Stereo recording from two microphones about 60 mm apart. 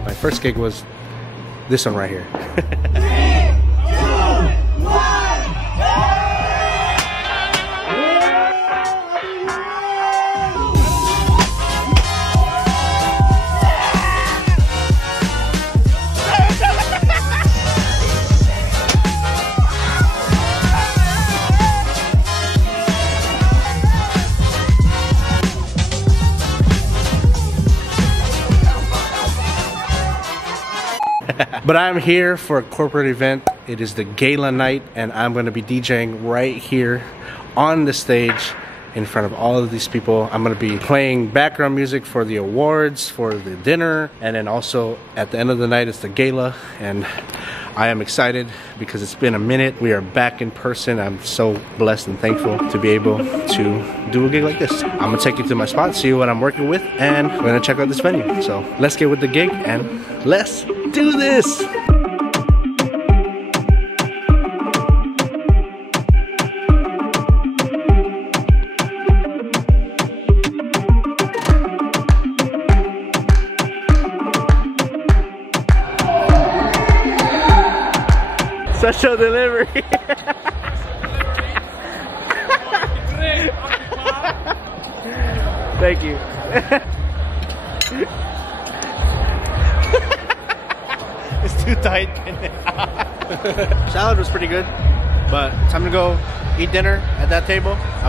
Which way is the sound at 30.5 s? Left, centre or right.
Centre.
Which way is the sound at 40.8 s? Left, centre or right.
Centre.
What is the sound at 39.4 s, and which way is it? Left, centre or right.
Speech, centre.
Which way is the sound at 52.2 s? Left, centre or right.
Centre.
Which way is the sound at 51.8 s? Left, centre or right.
Centre.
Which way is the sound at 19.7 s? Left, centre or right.
Centre.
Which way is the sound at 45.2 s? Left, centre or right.
Centre.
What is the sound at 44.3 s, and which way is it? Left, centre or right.
A man's voice, centre.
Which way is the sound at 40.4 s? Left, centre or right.
Centre.